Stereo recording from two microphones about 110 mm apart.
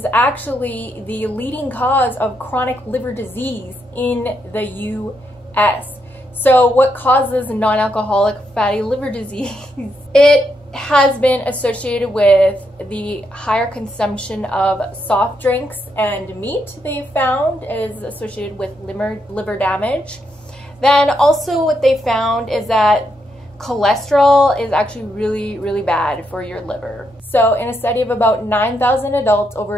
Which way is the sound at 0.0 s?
15° left (ahead or behind).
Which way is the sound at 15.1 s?
15° left (ahead or behind).